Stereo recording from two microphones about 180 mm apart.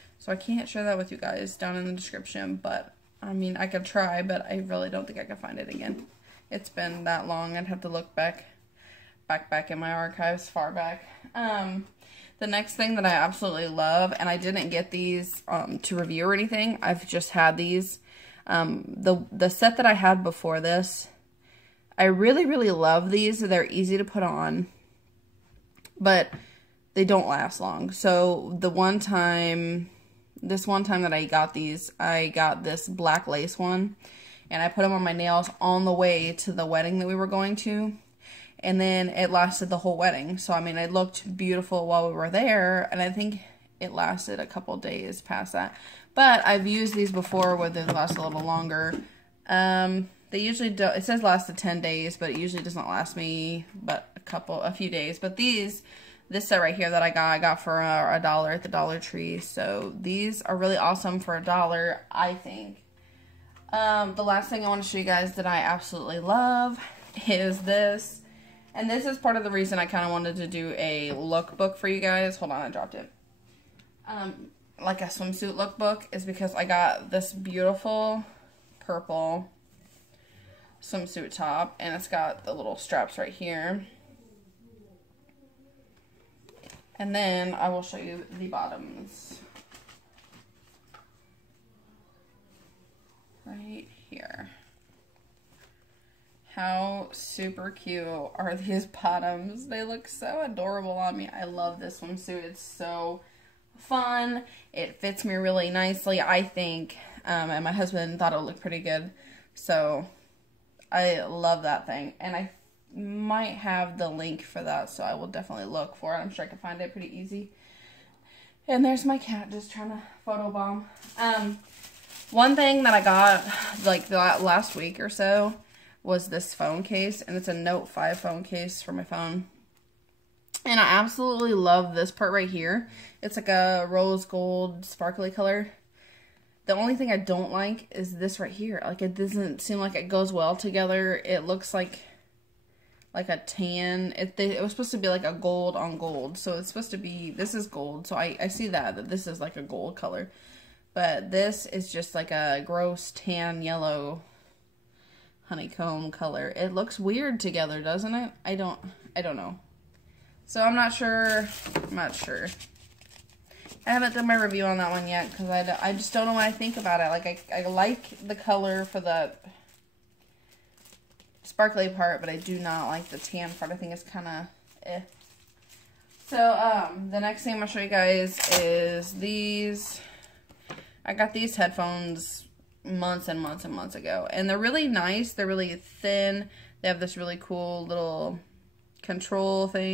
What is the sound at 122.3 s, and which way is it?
Speech, centre (ahead or behind).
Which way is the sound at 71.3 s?
5° left (ahead or behind).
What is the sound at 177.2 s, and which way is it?
Speech, centre (ahead or behind).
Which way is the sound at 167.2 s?
40° right (ahead or behind).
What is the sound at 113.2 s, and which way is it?
Speech, 20° right (ahead or behind).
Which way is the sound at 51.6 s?
15° right (ahead or behind).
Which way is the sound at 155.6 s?
20° right (ahead or behind).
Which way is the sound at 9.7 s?
5° right (ahead or behind).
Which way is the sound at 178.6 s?
5° left (ahead or behind).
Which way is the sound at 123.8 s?
5° right (ahead or behind).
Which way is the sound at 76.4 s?
Centre (ahead or behind).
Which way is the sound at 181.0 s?
5° left (ahead or behind).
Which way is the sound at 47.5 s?
20° right (ahead or behind).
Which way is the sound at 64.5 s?
25° left (ahead or behind).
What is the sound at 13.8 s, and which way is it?
Speech, 15° right (ahead or behind).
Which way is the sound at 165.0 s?
20° right (ahead or behind).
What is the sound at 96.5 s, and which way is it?
Speech, 10° right (ahead or behind).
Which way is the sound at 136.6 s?
15° right (ahead or behind).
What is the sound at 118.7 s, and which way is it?
Speech, 15° right (ahead or behind).